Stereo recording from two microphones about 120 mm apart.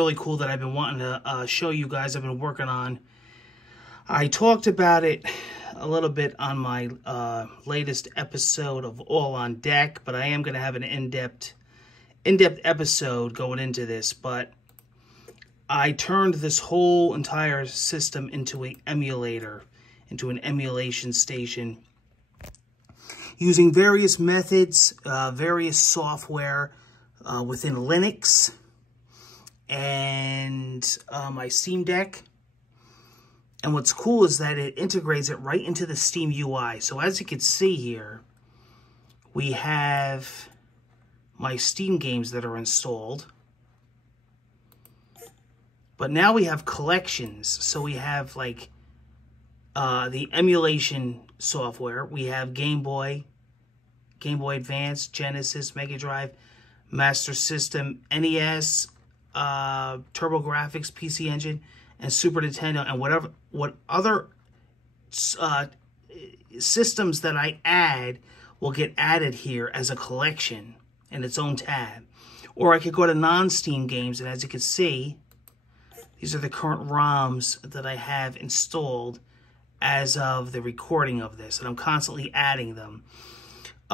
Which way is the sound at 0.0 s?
5° left (ahead or behind).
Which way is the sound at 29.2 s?
30° left (ahead or behind).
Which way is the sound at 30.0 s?
30° left (ahead or behind).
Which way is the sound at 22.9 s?
25° left (ahead or behind).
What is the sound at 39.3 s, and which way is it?
Speech, 5° left (ahead or behind).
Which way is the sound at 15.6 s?
5° left (ahead or behind).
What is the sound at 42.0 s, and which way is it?
Speech, 5° left (ahead or behind).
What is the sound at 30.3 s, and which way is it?
Speech, 10° left (ahead or behind).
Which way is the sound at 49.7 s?
10° left (ahead or behind).